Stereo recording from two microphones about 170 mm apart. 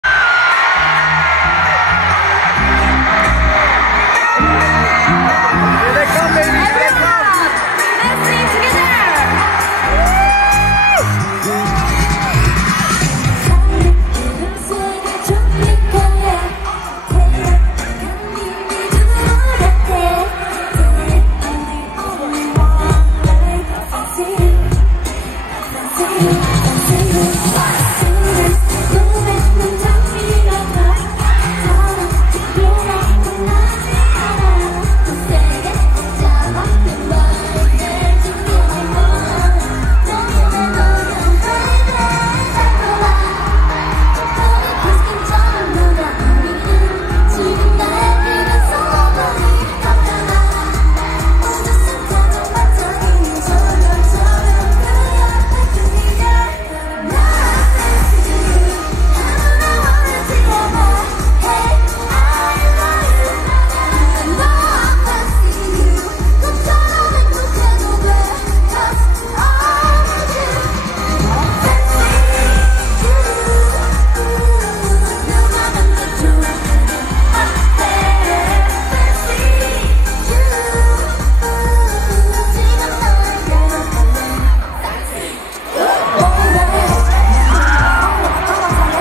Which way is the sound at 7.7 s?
35° right (ahead or behind).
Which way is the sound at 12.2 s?
15° left (ahead or behind).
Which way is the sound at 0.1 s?
Centre (ahead or behind).